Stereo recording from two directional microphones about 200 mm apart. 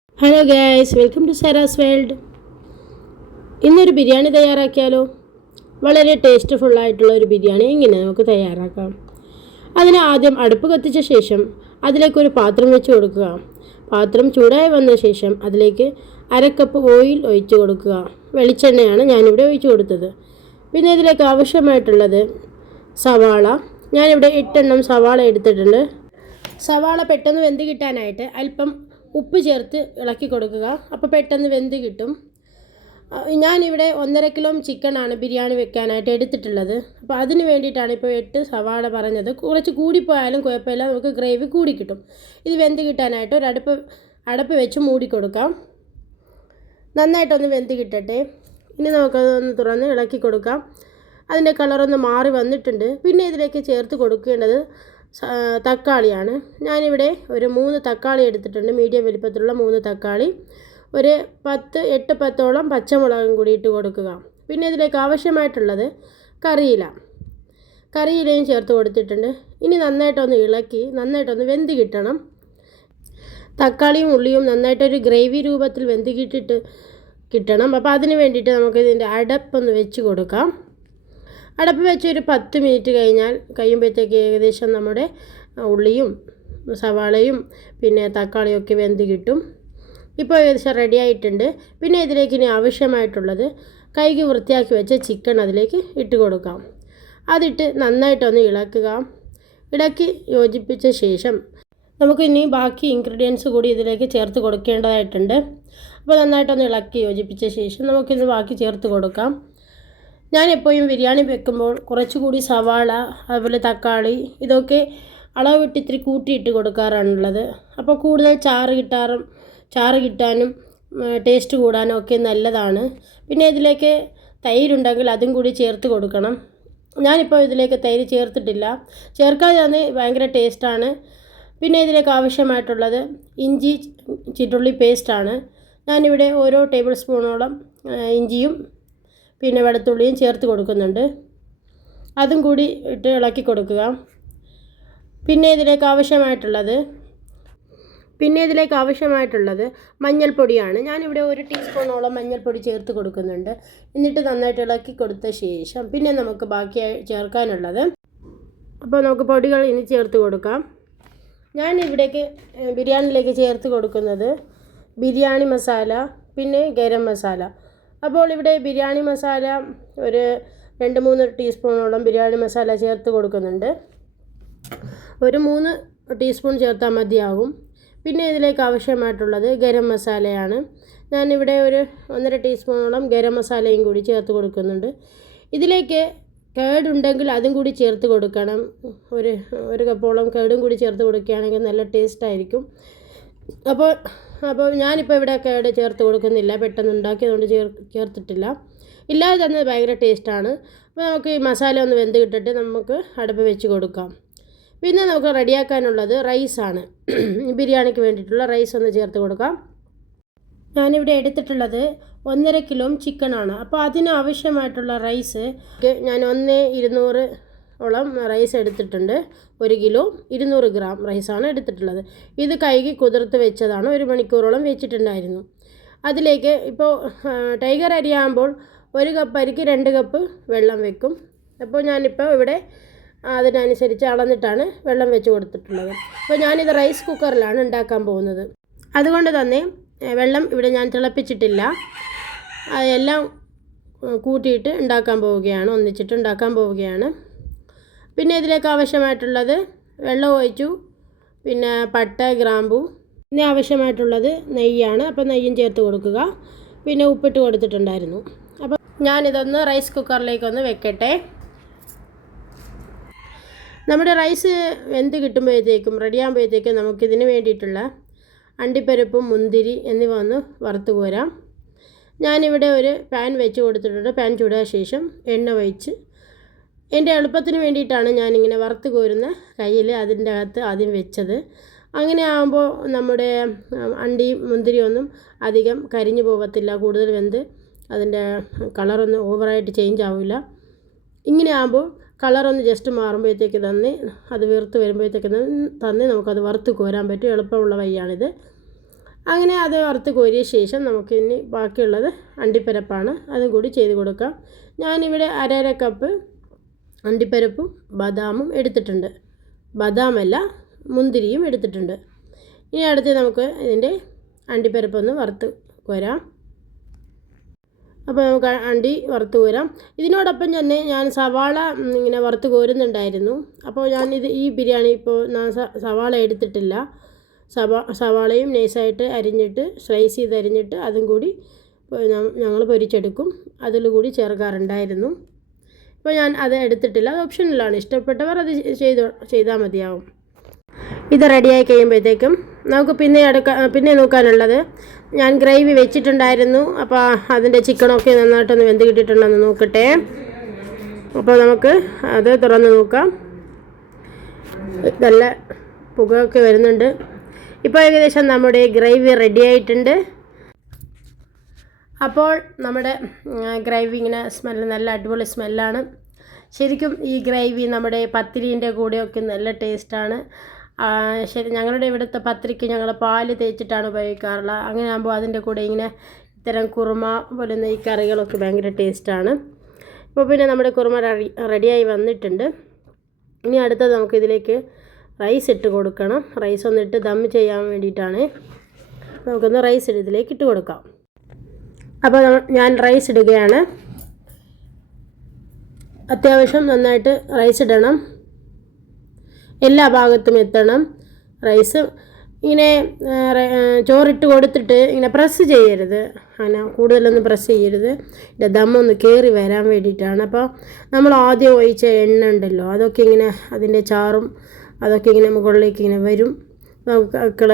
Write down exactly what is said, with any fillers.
Hello guys, welcome to സൈറാസ് world. ഇന്നൊരു ബിരിയാണി തയ്യാറാക്കിയാലോ? വളരെ ടേസ്റ്റ്ഫുള്ളായിട്ടുള്ള ഒരു ബിരിയാണി എങ്ങനെ നമുക്ക് തയ്യാറാക്കാം? അതിന് ആദ്യം അടുപ്പ് കത്തിച്ച ശേഷം അതിലേക്കൊരു പാത്രം വെച്ച് കൊടുക്കുക. പാത്രം ചൂടായി വന്ന ശേഷം അതിലേക്ക് അര കപ്പ് ഓയിൽ ഒഴിച്ച് കൊടുക്കുക. വെളിച്ചെണ്ണയാണ് ഞാനിവിടെ ഒഴിച്ച് കൊടുത്തത്. പിന്നെ ഇതിലേക്ക് ആവശ്യമായിട്ടുള്ളത് സവാള. ഞാനിവിടെ എട്ടെണ്ണം സവാള എടുത്തിട്ടുണ്ട്. സവാള പെട്ടെന്ന് വെന്ത് കിട്ടാനായിട്ട് അല്പം ഉപ്പ് ചേർത്ത് ഇളക്കി കൊടുക്കുക. അപ്പോൾ പെട്ടെന്ന് വെന്ത് കിട്ടും. ഞാനിവിടെ ഒന്നര കിലോ ചിക്കനാണ് ബിരിയാണി വെക്കാനായിട്ട് എടുത്തിട്ടുള്ളത്. അപ്പോൾ അതിന് വേണ്ടിയിട്ടാണ് ഇപ്പോൾ എട്ട് സവാള പറഞ്ഞത്. കുറച്ച് കൂടിപ്പോയാലും കുഴപ്പമില്ല, നമുക്ക് ഗ്രേവി കൂടി കിട്ടും. ഇത് വെന്ത് കിട്ടാനായിട്ട് ഒരു അടുപ്പ് അടപ്പ് വെച്ച് മൂടി കൊടുക്കാം. നന്നായിട്ടൊന്ന് വെന്ത് കിട്ടട്ടെ. ഇനി നമുക്കതൊന്ന് തുറന്ന് ഇളക്കി കൊടുക്കാം. അതിൻ്റെ കളറൊന്ന് മാറി വന്നിട്ടുണ്ട്. പിന്നെ ഇതിലേക്ക് ചേർത്ത് കൊടുക്കേണ്ടത് തക്കാളിയാണ്. ഞാനിവിടെ ഒരു മൂന്ന് തക്കാളി എടുത്തിട്ടുണ്ട്, മീഡിയം വലിപ്പത്തിലുള്ള മൂന്ന് തക്കാളി. ഒരു പത്ത് എട്ട് പത്തോളം പച്ചമുളകും കൂടി ഇട്ട് കൊടുക്കുക. പിന്നെ ഇതിലേക്ക് ആവശ്യമായിട്ടുള്ളത് കറിയില കറിയിലയും ചേർത്ത് കൊടുത്തിട്ടുണ്ട്. ഇനി നന്നായിട്ടൊന്ന് ഇളക്കി നന്നായിട്ടൊന്ന് വെന്ത് കിട്ടണം. തക്കാളിയും ഉള്ളിയും നന്നായിട്ടൊരു ഗ്രേവി രൂപത്തിൽ വെന്ത് കിട്ടിയിട്ട് കിട്ടണം. അപ്പോൾ അതിന് വേണ്ടിയിട്ട് നമുക്ക് ഇതിൻ്റെ അടപ്പൊന്ന് വെച്ച് കൊടുക്കാം. അടപ്പ് വെച്ച് ഒരു പത്ത് മിനിറ്റ് കഴിഞ്ഞാൽ കഴിയുമ്പോഴത്തേക്ക് ഏകദേശം നമ്മുടെ ഉള്ളിയും സവാളയും പിന്നെ തക്കാളിയൊക്കെ വെന്ത് കിട്ടും. ഇപ്പോൾ ഏകദേശം റെഡി ആയിട്ടുണ്ട്. പിന്നെ ഇതിലേക്ക് ഇനി ആവശ്യമായിട്ടുള്ളത് കഴുകി വൃത്തിയാക്കി വെച്ച ചിക്കൻ അതിലേക്ക് ഇട്ട് കൊടുക്കാം. അതിട്ട് നന്നായിട്ടൊന്ന് ഇളക്കുക. ഇളക്കി യോജിപ്പിച്ച ശേഷം നമുക്ക് ഇനി ബാക്കി ഇൻഗ്രീഡിയൻസ് കൂടി ഇതിലേക്ക് ചേർത്ത് കൊടുക്കേണ്ടതായിട്ടുണ്ട്. അപ്പോൾ നന്നായിട്ടൊന്ന് ഇളക്കി യോജിപ്പിച്ച ശേഷം നമുക്കിത് ബാക്കി ചേർത്ത് കൊടുക്കാം. ഞാൻ എപ്പോഴും ബിരിയാണി വെക്കുമ്പോൾ കുറച്ചുകൂടി സവാള അതുപോലെ തക്കാളി ഇതൊക്കെ അളവിട്ട് ഇത്തിരി കൂട്ടിയിട്ട് കൊടുക്കാറാണുള്ളത്. അപ്പോൾ കൂടുതൽ ചാറ് കിട്ടാറും ചാറ് കിട്ടാനും ടേസ്റ്റ് കൂടാനും ഒക്കെ നല്ലതാണ്. പിന്നെ ഇതിലേക്ക് തൈരുണ്ടെങ്കിൽ അതും കൂടി ചേർത്ത് കൊടുക്കണം. ഞാനിപ്പോൾ ഇതിലേക്ക് തൈര് ചേർത്തിട്ടില്ല. ചേർക്കാതെ ഭയങ്കര ടേസ്റ്റാണ്. പിന്നെ ഇതിലേക്ക് ആവശ്യമായിട്ടുള്ളത് ഇഞ്ചി ചീരുള്ളി പേസ്റ്റാണ്. ഞാനിവിടെ ഓരോ ടേബിൾ സ്പൂണോളം ഇഞ്ചിയും പിന്നെ വെളുത്തുള്ളിയും ചേർത്ത് കൊടുക്കുന്നുണ്ട്. അതും കൂടി ഇട്ട് ഇളക്കി കൊടുക്കുക. പിന്നെ ഇതിലേക്ക് ആവശ്യമായിട്ടുള്ളത് പിന്നെ ഇതിലേക്ക് ആവശ്യമായിട്ടുള്ളത് മഞ്ഞൾപ്പൊടിയാണ്. ഞാനിവിടെ ഒരു ടീസ്പൂണോളം മഞ്ഞൾപ്പൊടി ചേർത്ത് കൊടുക്കുന്നുണ്ട്. എന്നിട്ട് നന്നായിട്ട് ഇളക്കി കൊടുത്ത ശേഷം പിന്നെ നമുക്ക് ബാക്കി ചേർക്കാനുള്ളത് അപ്പോൾ നമുക്ക് പൊടികൾ ഇനി ചേർത്ത് കൊടുക്കാം. ഞാൻ ഇവിടേക്ക് ബിരിയാണിയിലേക്ക് ചേർത്ത് കൊടുക്കുന്നത് ബിരിയാണി മസാല പിന്നെ ഗരം മസാല. അപ്പോൾ ഇവിടെ ബിരിയാണി മസാല ഒരു രണ്ട് മൂന്ന് ടീസ്പൂണോളം ബിരിയാണി മസാല ചേർത്ത് കൊടുക്കുന്നുണ്ട്. ഒരു മൂന്ന് ടീസ്പൂൺ ചേർത്താൽ മതിയാകും. പിന്നെ ഇതിലേക്ക് ആവശ്യമായിട്ടുള്ളത് ഗരം മസാലയാണ്. ഞാനിവിടെ ഒരു ഒന്നര ടീസ്പൂണോളം ഗരം മസാലയും കൂടി ചേർത്ത് കൊടുക്കുന്നുണ്ട്. ഇതിലേക്ക് കേടുണ്ടെങ്കിൽ അതും കൂടി ചേർത്ത് കൊടുക്കണം. ഒരു ഒരു കപ്പോളം കേടും കൂടി ചേർത്ത് കൊടുക്കുകയാണെങ്കിൽ നല്ല ടേസ്റ്റായിരിക്കും. അപ്പോൾ അപ്പോൾ ഞാനിപ്പോൾ ഇവിടെ കേട് ചേർത്ത് കൊടുക്കുന്നില്ല, പെട്ടെന്ന് ഉണ്ടാക്കിയതുകൊണ്ട് ചേർ ചേർത്തിട്ടില്ല. ഇല്ലാതെ തന്നെ ഭയങ്കര ടേസ്റ്റാണ്. അപ്പോൾ നമുക്ക് ഈ മസാല ഒന്ന് വെന്ത് കിട്ടിട്ട് നമുക്ക് അടുപ്പ് വെച്ച് കൊടുക്കാം. പിന്നെ നമുക്ക് റെഡിയാക്കാനുള്ളത് റൈസാണ്. ബിരിയാണിക്ക് വേണ്ടിയിട്ടുള്ള റൈസ് ഒന്ന് ചേർത്ത് കൊടുക്കാം. ഞാനിവിടെ എടുത്തിട്ടുള്ളത് ഒന്നര കിലോ ചിക്കനാണ്. അപ്പോൾ അതിനാവശ്യമായിട്ടുള്ള റൈസ് ഞാൻ ഒന്ന് ഇരുന്നൂറ് ഓളം റൈസ് എടുത്തിട്ടുണ്ട്. ഒരു കിലോ ഇരുന്നൂറ് ഗ്രാം റൈസാണ് എടുത്തിട്ടുള്ളത്. ഇത് കഴുകി കുതിർത്ത് വെച്ചതാണ്. ഒരു മണിക്കൂറോളം വെച്ചിട്ടുണ്ടായിരുന്നു. അതിലേക്ക് ഇപ്പോൾ ടൈഗർ അരിയാകുമ്പോൾ ഒരു കപ്പ് അരിക്ക് രണ്ട് കപ്പ് വെള്ളം വെക്കും. അപ്പോൾ ഞാനിപ്പോൾ ഇവിടെ അതിനനുസരിച്ച് അളന്നിട്ടാണ് വെള്ളം വെച്ച് കൊടുത്തിട്ടുള്ളത്. അപ്പോൾ ഞാനിത് റൈസ് കുക്കറിലാണ് ഉണ്ടാക്കാൻ പോകുന്നത്. അതുകൊണ്ട് തന്നെ വെള്ളം ഇവിടെ ഞാൻ തിളപ്പിച്ചിട്ടില്ല. എല്ലാം കൂട്ടിയിട്ട് ഉണ്ടാക്കാൻ പോവുകയാണ്, ഒന്നിച്ചിട്ട് ഉണ്ടാക്കാൻ പോവുകയാണ്. പിന്നെ ഇതിലേക്ക് ആവശ്യമായിട്ടുള്ളത് വെള്ളം ഒഴിച്ചു. പിന്നെ പട്ട, ഗ്രാമ്പു, പിന്നെ ആവശ്യമായിട്ടുള്ളത് നെയ്യാണ്. അപ്പോൾ നെയ്യും ചേർത്ത് കൊടുക്കുക. പിന്നെ ഉപ്പിട്ട് കൊടുത്തിട്ടുണ്ടായിരുന്നു. അപ്പോൾ ഞാനിതൊന്ന് റൈസ് കുക്കറിലേക്കൊന്ന് വെക്കട്ടെ. നമ്മുടെ റൈസ് വെന്ത് കിട്ടുമ്പോഴത്തേക്കും റെഡിയാകുമ്പോഴത്തേക്കും നമുക്കിതിന് വേണ്ടിയിട്ടുള്ള അണ്ടിപ്പരിപ്പും മുന്തിരി എന്നിവ ഒന്ന് വറുത്ത് കോരാം. ഞാനിവിടെ ഒരു പാൻ വെച്ച് കൊടുത്തിട്ടുണ്ട്. പാൻ ചൂടായ ശേഷം എണ്ണ ഒഴിച്ച് എൻ്റെ എളുപ്പത്തിന് വേണ്ടിയിട്ടാണ് ഞാനിങ്ങനെ വറുത്ത് കോരുന്ന കയ്യിൽ അതിൻ്റെ അകത്ത് ആദ്യം വെച്ചത്. അങ്ങനെ ആകുമ്പോൾ നമ്മുടെ അണ്ടി മുന്തിരി ഒന്നും അധികം കരിഞ്ഞു പോകത്തില്ല. കൂടുതൽ വെന്ത് അതിൻ്റെ കളറൊന്നും ഓവറായിട്ട് ചേഞ്ച് ആവില്ല. ഇങ്ങനെ ആകുമ്പോൾ കളറൊന്ന് ജസ്റ്റ് മാറുമ്പോഴത്തേക്ക് തന്നെ അത് വീർത്ത് വരുമ്പോഴത്തേക്ക് തന്നെ നമുക്കത് വറുത്ത് കോരാൻ പറ്റും. എളുപ്പമുള്ള വഴിയാണിത്. അങ്ങനെ അത് വറുത്ത് കോരിയ ശേഷം നമുക്കിനി ബാക്കിയുള്ളത് അണ്ടിപ്പരിപ്പാണ്. അതും കൂടി ചെയ്ത് കൊടുക്കാം. ഞാനിവിടെ അരര കപ്പ് അണ്ടിപ്പരിപ്പും ബദാമും എടുത്തിട്ടുണ്ട്. ബദാമല്ല, മുന്തിരിയും എടുത്തിട്ടുണ്ട്. ഇനി അടുത്ത് നമുക്ക് ഇതിൻ്റെ അണ്ടിപ്പരിപ്പൊന്ന് വറുത്ത് കോരാം. അപ്പോൾ നമുക്ക് അണ്ടി വറുത്ത് കോരാം. ഇതിനോടൊപ്പം തന്നെ ഞാൻ സവാള ഇങ്ങനെ വറുത്ത് കോരുന്നുണ്ടായിരുന്നു. അപ്പോൾ ഞാനിത് ഈ ബിരിയാണി ഇപ്പോൾ ഞാൻ സവാള എടുത്തിട്ടില്ല. സവാ സവാളയും നൈസായിട്ട് അരിഞ്ഞിട്ട് സ്ലൈസ് ചെയ്ത് അരിഞ്ഞിട്ട് അതും കൂടി ഞങ്ങൾ പൊരിച്ചെടുക്കും. അതിൽ കൂടി ചേർക്കാറുണ്ടായിരുന്നു. ഇപ്പോൾ ഞാൻ അത് എടുത്തിട്ടില്ല. അത് ഓപ്ഷനിലാണ്. ഇഷ്ടപ്പെട്ടവർ അത് ചെയ്ത് ചെയ്താൽ മതിയാവും. ഇത് റെഡിയായി കഴിയുമ്പോഴത്തേക്കും നമുക്ക് പിന്നെ എടുക്കാൻ പിന്നെ നോക്കാനുള്ളത് ഞാൻ ഗ്രേവി വെച്ചിട്ടുണ്ടായിരുന്നു. അപ്പോൾ അതിൻ്റെ ചിക്കനൊക്കെ നന്നായിട്ടൊന്ന് വെന്ത് കിട്ടിയിട്ടുണ്ടെന്ന് നോക്കട്ടെ. അപ്പോൾ നമുക്ക് അത് തുറന്ന് നോക്കാം. നല്ല പുകയൊക്കെ വരുന്നുണ്ട്. ഇപ്പോൾ ഏകദേശം നമ്മുടെ ഗ്രേവി റെഡി ആയിട്ടുണ്ട്. അപ്പോൾ നമ്മുടെ ഗ്രേവി ഇങ്ങനെ സ്മെല്ല് നല്ല അടിപൊളി സ്മെല്ലാണ്. ശരിക്കും ഈ ഗ്രേവി നമ്മുടെ പത്തിരീൻ്റെ കൂടെയൊക്കെ നല്ല ടേസ്റ്റാണ്. ശരി, ഞങ്ങളുടെ ഇവിടുത്തെ പത്തിരിക്ക് ഞങ്ങൾ പാല് തേച്ചിട്ടാണ് ഉപയോഗിക്കാറുള്ളത്. അങ്ങനെ ആകുമ്പോൾ അതിൻ്റെ കൂടെ ഇങ്ങനെ ഇത്തരം കുറുമ പോലുന്ന ഈ കറികളൊക്കെ ഭയങ്കര ടേസ്റ്റാണ്. ഇപ്പോൾ പിന്നെ നമ്മുടെ കുറുമ റെഡി റെഡിയായി വന്നിട്ടുണ്ട്. ഇനി അടുത്തത് നമുക്കിതിലേക്ക് റൈസ് ഇട്ട് കൊടുക്കണം. റൈസ് ഒന്നിട്ട് ദം ചെയ്യാൻ വേണ്ടിയിട്ടാണ്. നമുക്കൊന്ന് റൈസ് ഇതിലേക്ക് ഇട്ട് കൊടുക്കാം. അപ്പോൾ ഞാൻ റൈസ് ഇടുകയാണ്. അത്യാവശ്യം നന്നായിട്ട് റൈസ് ഇടണം. എല്ലാ ഭാഗത്തും എത്തണം റൈസ്. ഇങ്ങനെ ചോറിട്ട് കൊടുത്തിട്ട് ഇങ്ങനെ പ്രസ് ചെയ്യരുത്. അങ്ങനെ കൂടുതലൊന്നും പ്രസ് ചെയ്യരുത്. ഇതിൻ്റെ ദമ്മൊന്ന് കയറി വരാൻ വേണ്ടിയിട്ടാണ്. അപ്പോൾ നമ്മൾ ആദ്യം ഒഴിച്ച എണ്ണ ഉണ്ടല്ലോ, അതൊക്കെ ഇങ്ങനെ അതിൻ്റെ ചാറും അതൊക്കെ ഇങ്ങനെ മുകളിലേക്ക് ഇങ്ങനെ വരും. നമുക്ക്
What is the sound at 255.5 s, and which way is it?
A woman's voice, 25° right (ahead or behind).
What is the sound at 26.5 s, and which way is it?
A woman's voice, 20° right (ahead or behind).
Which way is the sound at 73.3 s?
20° right (ahead or behind).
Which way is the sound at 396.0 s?
15° right (ahead or behind).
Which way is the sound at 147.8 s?
10° right (ahead or behind).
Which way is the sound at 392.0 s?
15° right (ahead or behind).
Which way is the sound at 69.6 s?
20° right (ahead or behind).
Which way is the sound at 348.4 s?
15° right (ahead or behind).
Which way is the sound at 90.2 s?
15° right (ahead or behind).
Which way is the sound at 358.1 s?
5° right (ahead or behind).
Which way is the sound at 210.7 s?
20° right (ahead or behind).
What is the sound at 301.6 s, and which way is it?
A woman's voice, 15° right (ahead or behind).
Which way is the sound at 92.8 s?
20° right (ahead or behind).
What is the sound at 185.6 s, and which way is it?
Speech, 20° right (ahead or behind).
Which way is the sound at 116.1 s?
25° right (ahead or behind).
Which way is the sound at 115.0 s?
25° right (ahead or behind).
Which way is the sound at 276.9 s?
20° right (ahead or behind).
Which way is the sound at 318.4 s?
15° right (ahead or behind).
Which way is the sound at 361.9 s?
15° right (ahead or behind).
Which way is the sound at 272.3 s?
20° right (ahead or behind).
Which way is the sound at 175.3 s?
10° right (ahead or behind).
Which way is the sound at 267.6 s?
20° right (ahead or behind).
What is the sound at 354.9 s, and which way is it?
Speech, 15° right (ahead or behind).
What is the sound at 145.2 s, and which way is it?
A woman's voice, 20° right (ahead or behind).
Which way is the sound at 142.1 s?
15° right (ahead or behind).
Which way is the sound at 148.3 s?
15° right (ahead or behind).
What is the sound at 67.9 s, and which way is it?
A woman's voice, 20° right (ahead or behind).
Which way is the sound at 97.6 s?
20° right (ahead or behind).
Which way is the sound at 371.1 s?
20° right (ahead or behind).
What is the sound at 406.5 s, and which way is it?
Speech, 10° right (ahead or behind).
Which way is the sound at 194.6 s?
20° right (ahead or behind).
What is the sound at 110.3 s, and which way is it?
A woman's voice, 15° right (ahead or behind).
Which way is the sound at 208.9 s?
15° right (ahead or behind).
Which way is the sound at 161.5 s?
25° right (ahead or behind).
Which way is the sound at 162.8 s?
15° right (ahead or behind).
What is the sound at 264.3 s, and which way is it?
A woman's voice, 15° right (ahead or behind).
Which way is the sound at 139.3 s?
15° right (ahead or behind).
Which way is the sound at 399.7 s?
15° right (ahead or behind).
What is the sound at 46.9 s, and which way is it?
A woman's voice, 15° right (ahead or behind).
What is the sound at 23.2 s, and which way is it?
A woman's voice, 30° right (ahead or behind).